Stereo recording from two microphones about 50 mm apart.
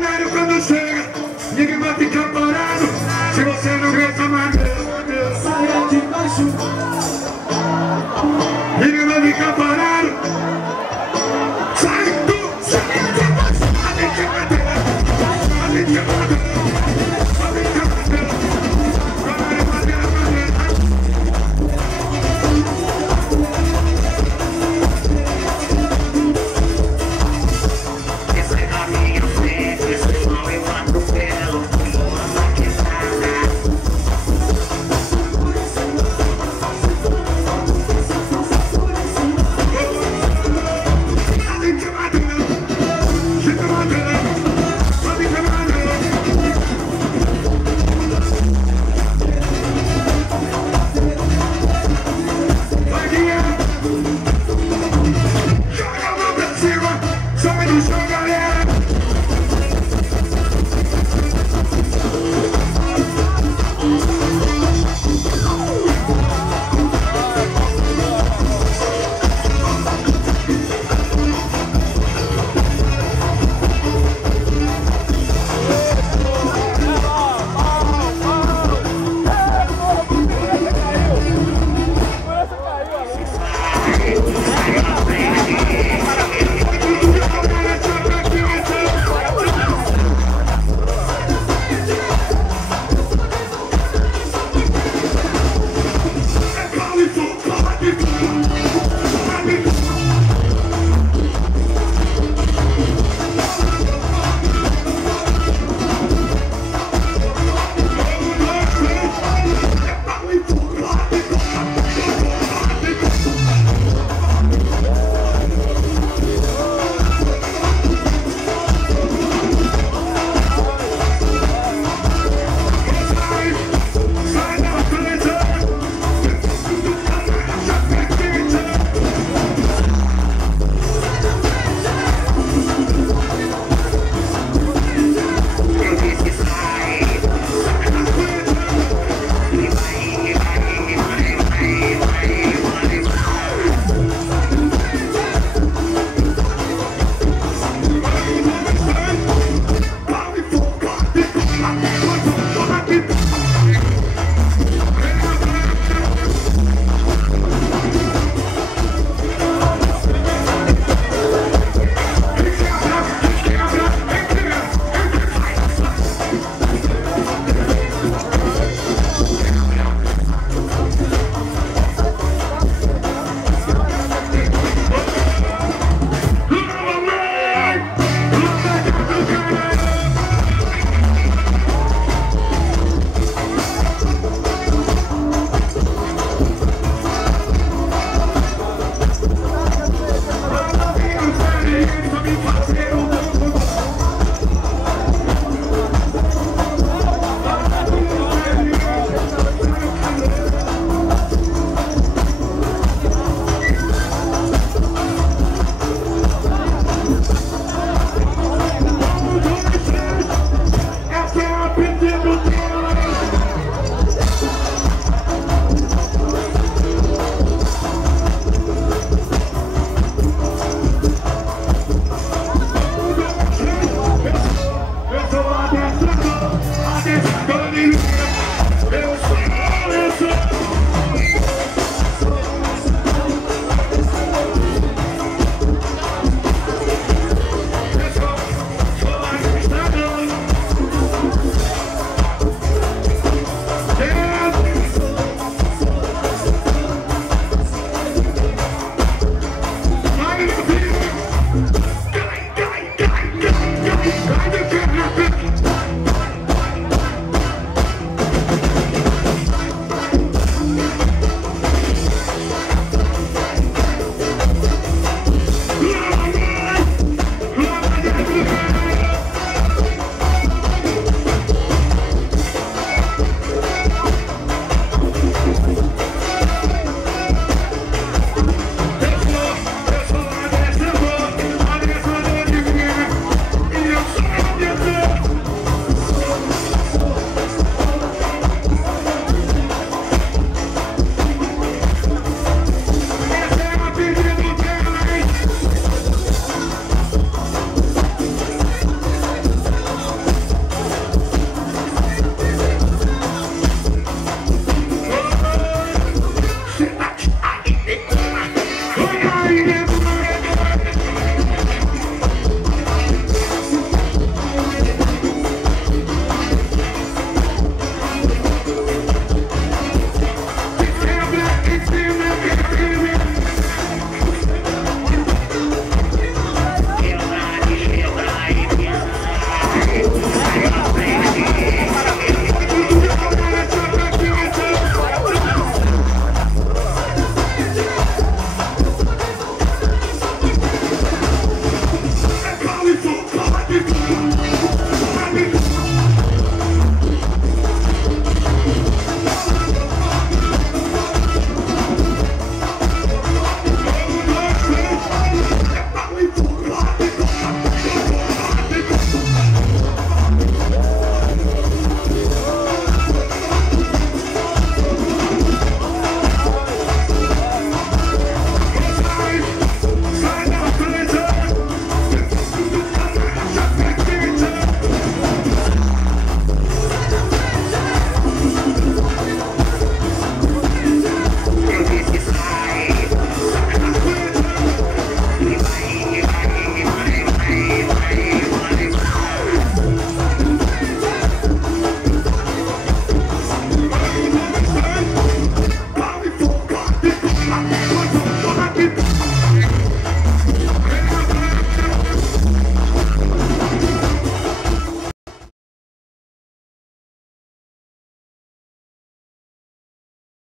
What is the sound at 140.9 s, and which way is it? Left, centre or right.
Music, centre.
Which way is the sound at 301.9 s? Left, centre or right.
Centre.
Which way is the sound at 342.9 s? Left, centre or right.
Centre.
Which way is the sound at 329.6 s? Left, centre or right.
Centre.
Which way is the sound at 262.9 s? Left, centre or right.
Centre.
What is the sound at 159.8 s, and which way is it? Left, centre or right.
Music, centre.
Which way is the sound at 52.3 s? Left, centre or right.
Centre.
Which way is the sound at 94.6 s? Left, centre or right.
Centre.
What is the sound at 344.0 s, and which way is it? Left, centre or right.
Music, centre.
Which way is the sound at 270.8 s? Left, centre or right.
Centre.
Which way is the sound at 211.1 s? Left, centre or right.
Centre.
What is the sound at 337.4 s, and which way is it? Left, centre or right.
Music, centre.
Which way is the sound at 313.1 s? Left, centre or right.
Centre.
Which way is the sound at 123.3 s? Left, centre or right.
Centre.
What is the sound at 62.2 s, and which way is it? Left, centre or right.
Music, centre.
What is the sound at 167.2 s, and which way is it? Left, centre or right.
Music, centre.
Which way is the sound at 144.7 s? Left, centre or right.
Centre.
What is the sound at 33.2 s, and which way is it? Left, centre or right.
Music, centre.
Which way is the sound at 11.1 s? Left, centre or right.
Centre.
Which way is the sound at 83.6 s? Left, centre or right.
Centre.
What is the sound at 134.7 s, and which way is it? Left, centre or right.
Music, centre.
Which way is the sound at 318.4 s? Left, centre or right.
Centre.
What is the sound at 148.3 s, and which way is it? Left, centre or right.
Music, centre.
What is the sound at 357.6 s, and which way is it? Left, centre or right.
Music, centre.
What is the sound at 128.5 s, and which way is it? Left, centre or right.
Music, centre.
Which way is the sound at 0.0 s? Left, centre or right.
Centre.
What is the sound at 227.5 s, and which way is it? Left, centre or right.
Music, centre.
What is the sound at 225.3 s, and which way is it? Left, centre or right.
Music, centre.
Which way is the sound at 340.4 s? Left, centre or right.
Centre.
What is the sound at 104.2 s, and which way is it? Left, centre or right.
Music, centre.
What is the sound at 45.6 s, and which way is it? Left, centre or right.
Music, centre.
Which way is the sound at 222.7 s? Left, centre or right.
Centre.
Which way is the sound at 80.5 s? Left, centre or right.
Left.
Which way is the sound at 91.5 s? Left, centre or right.
Centre.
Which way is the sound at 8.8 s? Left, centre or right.
Centre.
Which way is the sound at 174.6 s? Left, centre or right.
Centre.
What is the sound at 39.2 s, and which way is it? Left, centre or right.
Music, centre.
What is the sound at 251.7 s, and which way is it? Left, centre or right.
Music, centre.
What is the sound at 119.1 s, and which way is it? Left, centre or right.
Music, centre.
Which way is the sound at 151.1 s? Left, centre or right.
Centre.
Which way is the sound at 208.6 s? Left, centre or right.
Centre.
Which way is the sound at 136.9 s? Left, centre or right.
Centre.